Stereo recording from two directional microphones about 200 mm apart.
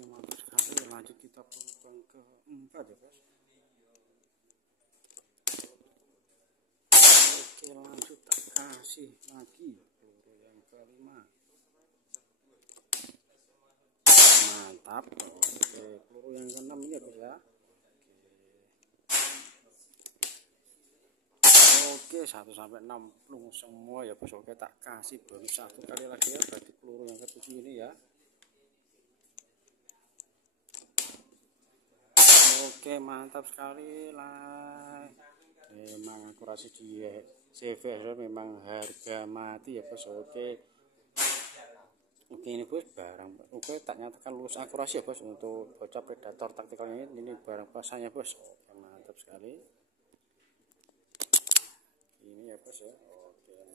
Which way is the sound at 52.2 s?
35° right (ahead or behind).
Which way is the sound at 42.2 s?
30° right (ahead or behind).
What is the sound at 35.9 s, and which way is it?
Speech, 35° right (ahead or behind).